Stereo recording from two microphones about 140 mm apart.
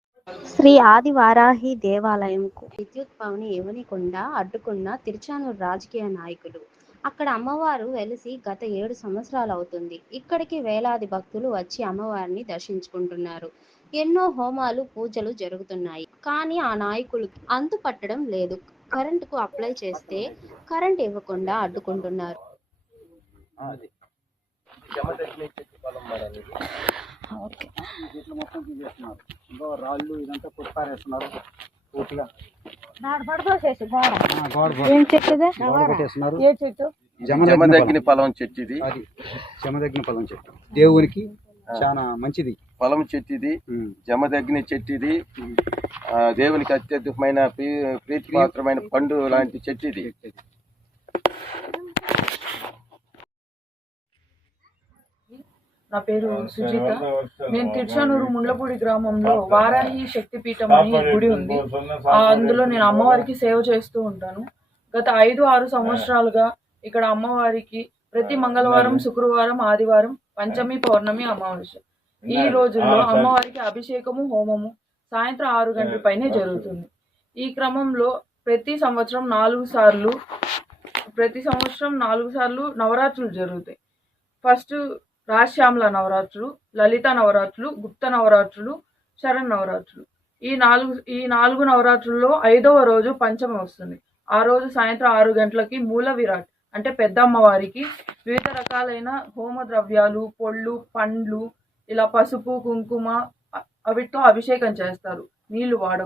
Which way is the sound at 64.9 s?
5° right (ahead or behind).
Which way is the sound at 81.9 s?
Centre (ahead or behind).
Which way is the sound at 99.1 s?
5° left (ahead or behind).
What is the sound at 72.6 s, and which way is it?
Speech, 10° right (ahead or behind).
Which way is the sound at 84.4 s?
5° right (ahead or behind).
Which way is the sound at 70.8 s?
30° right (ahead or behind).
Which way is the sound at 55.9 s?
Centre (ahead or behind).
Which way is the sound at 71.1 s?
5° right (ahead or behind).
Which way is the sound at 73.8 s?
Centre (ahead or behind).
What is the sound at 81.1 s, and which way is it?
Speech, 5° right (ahead or behind).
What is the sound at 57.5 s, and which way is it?
Speech, 5° right (ahead or behind).